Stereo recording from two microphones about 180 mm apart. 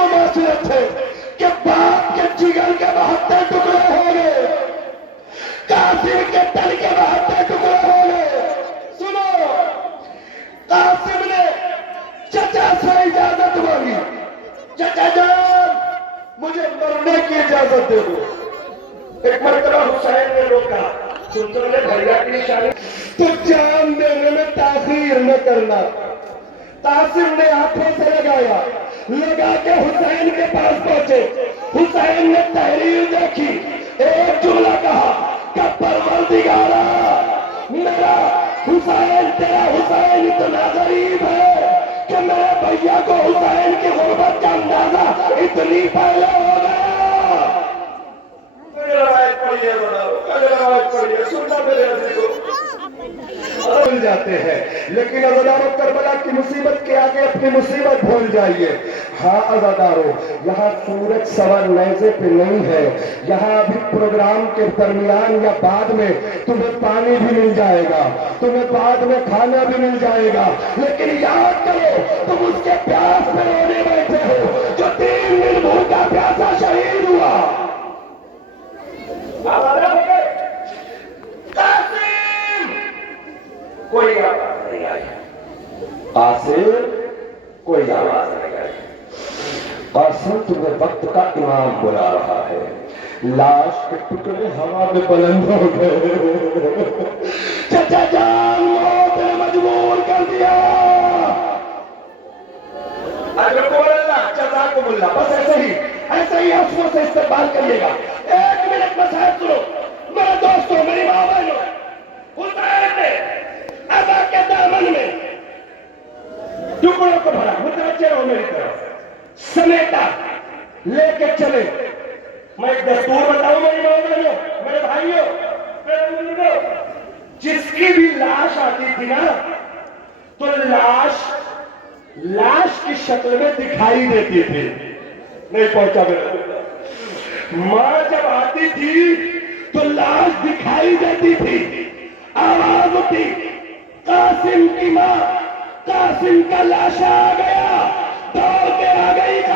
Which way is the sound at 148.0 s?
40° left (ahead or behind).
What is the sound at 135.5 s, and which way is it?
Music, 40° left (ahead or behind).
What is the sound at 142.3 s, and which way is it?
Battle cry, 40° left (ahead or behind).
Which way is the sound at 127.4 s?
40° left (ahead or behind).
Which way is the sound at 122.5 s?
40° left (ahead or behind).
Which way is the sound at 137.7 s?
40° left (ahead or behind).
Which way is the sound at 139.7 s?
45° left (ahead or behind).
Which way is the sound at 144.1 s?
40° left (ahead or behind).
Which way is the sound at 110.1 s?
45° left (ahead or behind).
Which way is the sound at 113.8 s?
45° left (ahead or behind).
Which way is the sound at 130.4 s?
40° left (ahead or behind).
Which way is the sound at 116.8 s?
40° left (ahead or behind).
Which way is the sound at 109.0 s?
40° left (ahead or behind).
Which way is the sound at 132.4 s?
45° left (ahead or behind).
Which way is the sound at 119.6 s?
40° left (ahead or behind).